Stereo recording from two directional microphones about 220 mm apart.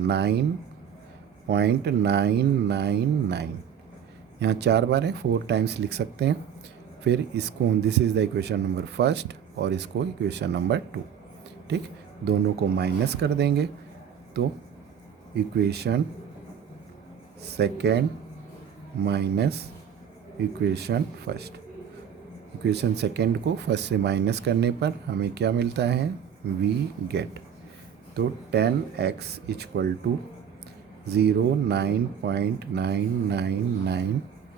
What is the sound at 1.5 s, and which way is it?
Speech, 50° right (ahead or behind).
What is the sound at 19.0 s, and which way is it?
Speech, 50° right (ahead or behind).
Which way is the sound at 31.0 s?
50° right (ahead or behind).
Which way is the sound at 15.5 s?
50° right (ahead or behind).